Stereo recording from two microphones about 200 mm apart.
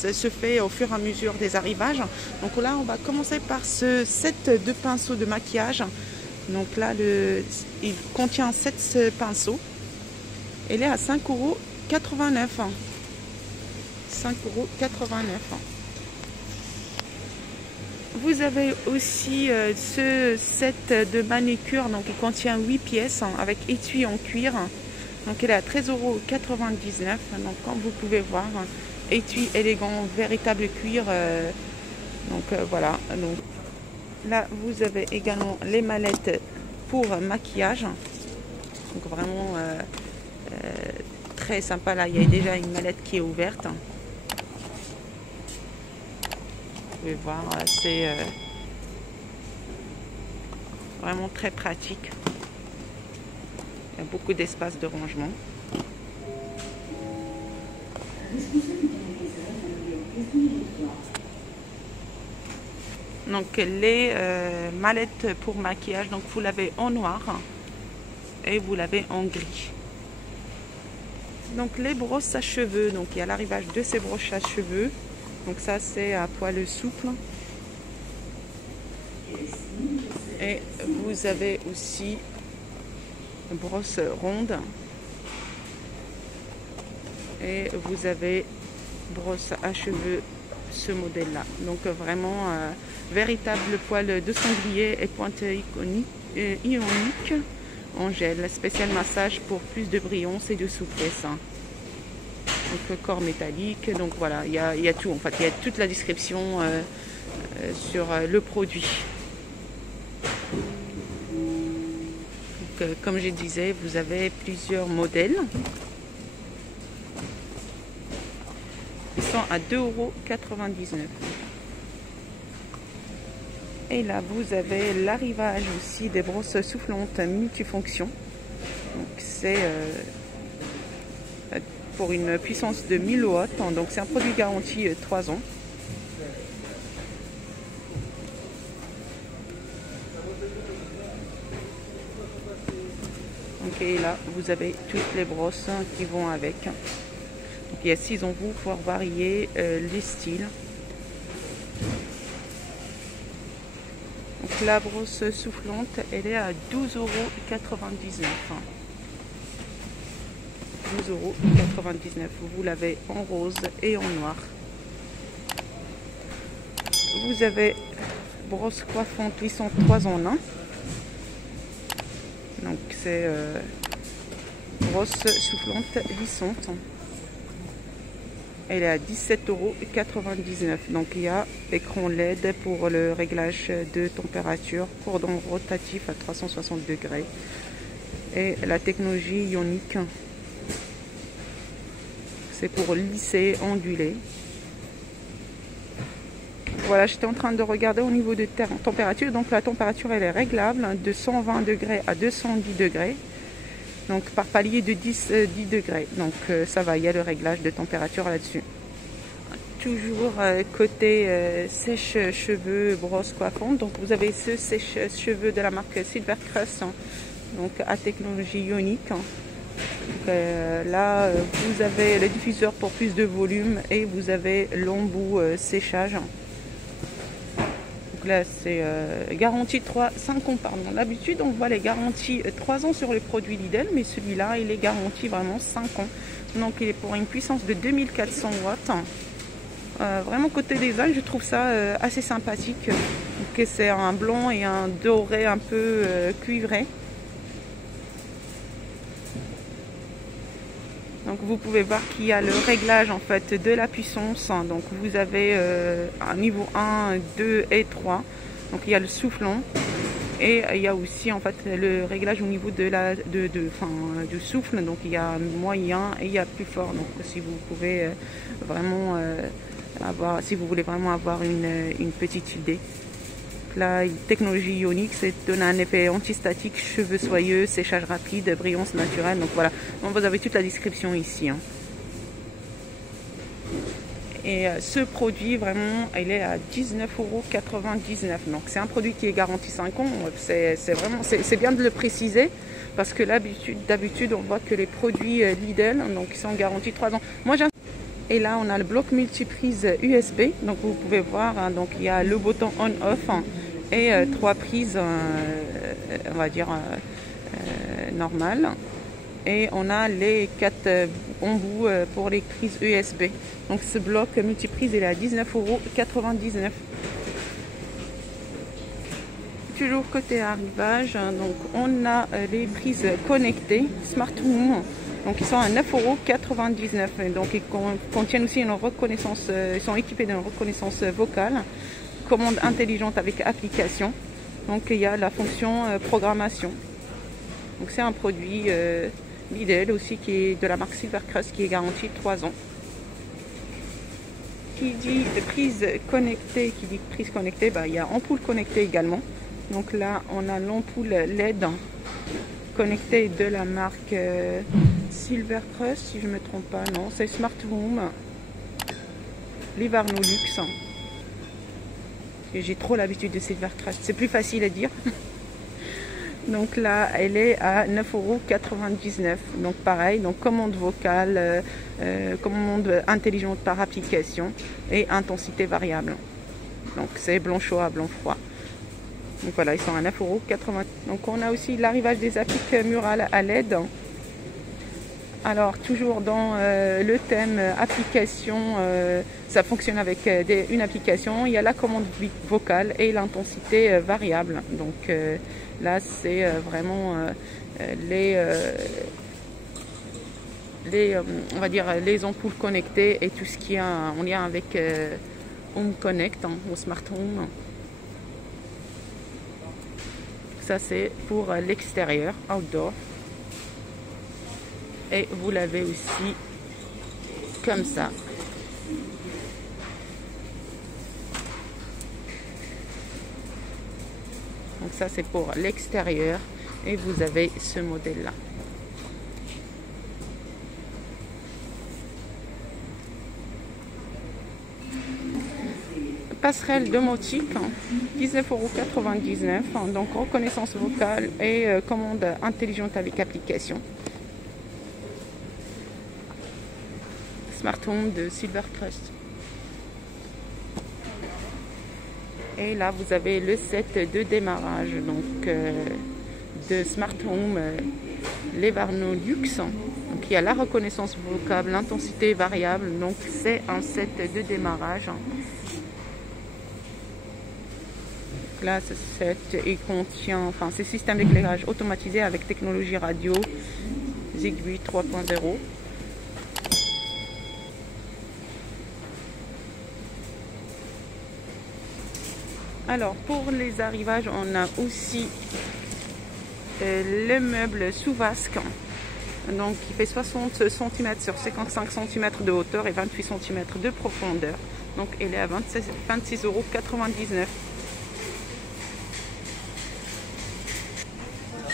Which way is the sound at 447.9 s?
Centre (ahead or behind).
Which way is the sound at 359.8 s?
Centre (ahead or behind).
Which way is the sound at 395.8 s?
10° right (ahead or behind).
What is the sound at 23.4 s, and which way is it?
Speech, centre (ahead or behind).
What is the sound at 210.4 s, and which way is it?
Speech, 10° right (ahead or behind).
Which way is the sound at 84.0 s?
5° left (ahead or behind).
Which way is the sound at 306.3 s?
10° right (ahead or behind).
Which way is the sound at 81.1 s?
5° left (ahead or behind).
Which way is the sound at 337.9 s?
5° right (ahead or behind).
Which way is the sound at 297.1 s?
10° right (ahead or behind).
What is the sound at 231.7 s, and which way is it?
Speech, 10° left (ahead or behind).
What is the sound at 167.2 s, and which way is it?
Speech, centre (ahead or behind).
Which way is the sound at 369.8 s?
Centre (ahead or behind).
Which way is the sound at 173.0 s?
5° right (ahead or behind).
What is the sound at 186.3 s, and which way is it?
Speech, 5° left (ahead or behind).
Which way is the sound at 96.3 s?
Centre (ahead or behind).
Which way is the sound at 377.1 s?
5° right (ahead or behind).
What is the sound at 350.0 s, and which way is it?
Speech, 5° left (ahead or behind).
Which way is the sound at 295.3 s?
10° right (ahead or behind).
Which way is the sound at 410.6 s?
5° right (ahead or behind).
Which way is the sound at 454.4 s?
Centre (ahead or behind).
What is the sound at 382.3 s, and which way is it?
Speech, 5° left (ahead or behind).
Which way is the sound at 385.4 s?
5° left (ahead or behind).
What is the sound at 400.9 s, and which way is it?
Speech, 5° right (ahead or behind).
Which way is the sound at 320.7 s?
10° left (ahead or behind).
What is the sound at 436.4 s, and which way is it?
A woman's voice, centre (ahead or behind).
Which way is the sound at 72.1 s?
5° right (ahead or behind).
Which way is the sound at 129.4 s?
10° right (ahead or behind).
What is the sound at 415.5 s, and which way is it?
Speech, 15° right (ahead or behind).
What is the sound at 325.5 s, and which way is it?
Speech, centre (ahead or behind).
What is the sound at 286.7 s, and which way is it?
Speech, 5° right (ahead or behind).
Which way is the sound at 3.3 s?
10° left (ahead or behind).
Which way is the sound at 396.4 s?
Centre (ahead or behind).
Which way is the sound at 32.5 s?
15° left (ahead or behind).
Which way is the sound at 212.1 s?
5° left (ahead or behind).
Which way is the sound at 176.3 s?
15° right (ahead or behind).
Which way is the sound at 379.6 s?
5° left (ahead or behind).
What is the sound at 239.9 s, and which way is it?
Speech, 10° right (ahead or behind).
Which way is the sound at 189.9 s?
Centre (ahead or behind).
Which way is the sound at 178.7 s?
10° right (ahead or behind).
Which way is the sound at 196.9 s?
10° right (ahead or behind).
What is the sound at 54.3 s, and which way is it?
Speech, centre (ahead or behind).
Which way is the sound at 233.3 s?
5° right (ahead or behind).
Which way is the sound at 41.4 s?
Centre (ahead or behind).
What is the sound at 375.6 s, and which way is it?
Speech, centre (ahead or behind).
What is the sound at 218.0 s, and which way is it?
Speech, 10° right (ahead or behind).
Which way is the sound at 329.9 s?
5° right (ahead or behind).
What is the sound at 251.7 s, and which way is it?
Speech, 5° right (ahead or behind).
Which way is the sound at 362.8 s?
10° left (ahead or behind).